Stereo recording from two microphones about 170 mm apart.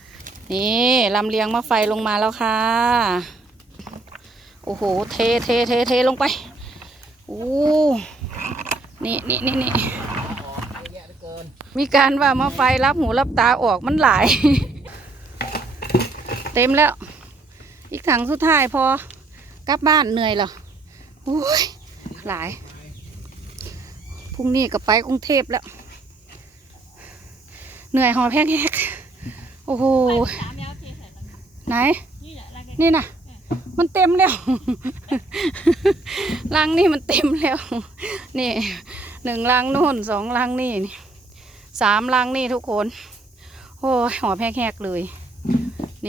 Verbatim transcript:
นี่ลำเลียงมะไฟลงมาแล้วค่ะโอ้โหเทเทเทเทลงไปโอ้นี่นี่นี่นี่มีการว่ามะไฟรับหูรับตาออกมันหลายเต็มแล้วอีกถังสุดท้ายพอกลับบ้านเหนื่อยเหรอโอ้ยหลายพรุ่งนี้ก็ไปกรุงเทพแล้วเหนื่อยหอแพงแหกโอ้โหไหนนี่นะมันเต็มแล้วลังนี่มันเต็มแล้วนี่หนึ่งลังโน่นสองลังนี่สามลังนี่ทุกคนโอ้ยหอแพงแหกเลย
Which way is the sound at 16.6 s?
15° right (ahead or behind).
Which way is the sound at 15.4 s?
65° left (ahead or behind).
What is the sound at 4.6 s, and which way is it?
Speech, centre (ahead or behind).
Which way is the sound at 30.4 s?
35° left (ahead or behind).